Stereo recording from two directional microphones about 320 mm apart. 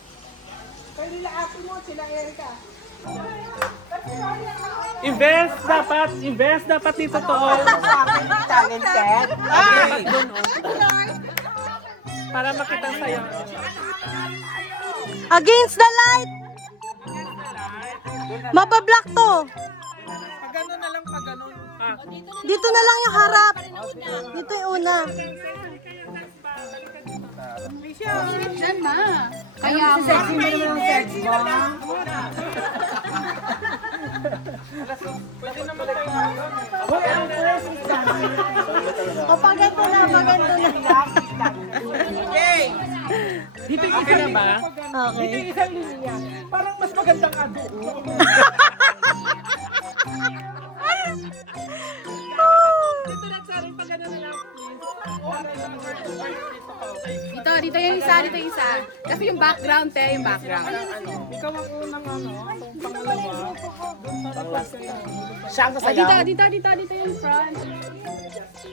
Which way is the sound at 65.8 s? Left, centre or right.
Right.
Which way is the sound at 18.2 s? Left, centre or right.
Centre.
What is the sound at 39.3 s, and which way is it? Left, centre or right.
Speech, left.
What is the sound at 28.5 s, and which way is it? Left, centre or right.
Speech, right.